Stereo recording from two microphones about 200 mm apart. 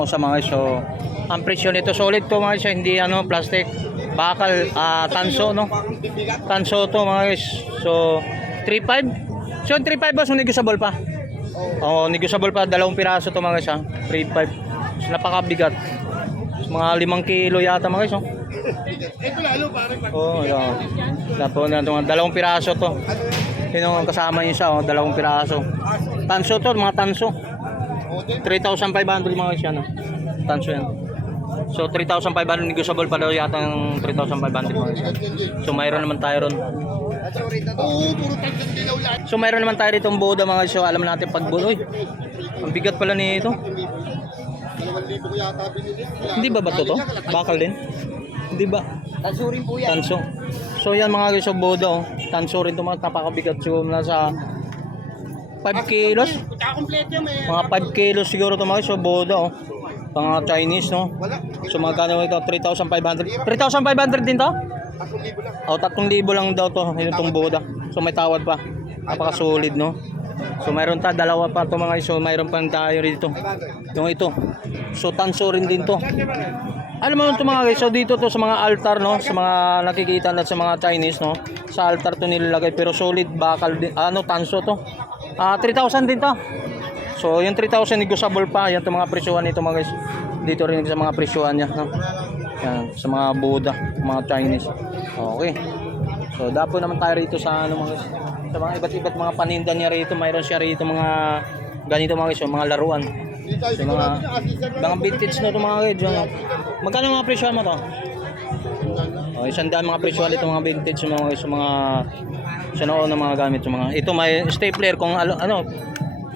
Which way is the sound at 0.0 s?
15° left (ahead or behind).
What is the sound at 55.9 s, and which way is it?
Speech, 20° left (ahead or behind).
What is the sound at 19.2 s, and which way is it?
Speech, 40° left (ahead or behind).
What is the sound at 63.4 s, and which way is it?
Speech, 5° left (ahead or behind).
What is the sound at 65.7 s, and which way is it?
Speech, 15° left (ahead or behind).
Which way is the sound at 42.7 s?
5° left (ahead or behind).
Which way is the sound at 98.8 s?
20° left (ahead or behind).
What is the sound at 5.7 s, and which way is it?
Speech, 35° left (ahead or behind).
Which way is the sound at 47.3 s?
35° left (ahead or behind).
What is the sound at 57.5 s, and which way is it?
Speech, 10° left (ahead or behind).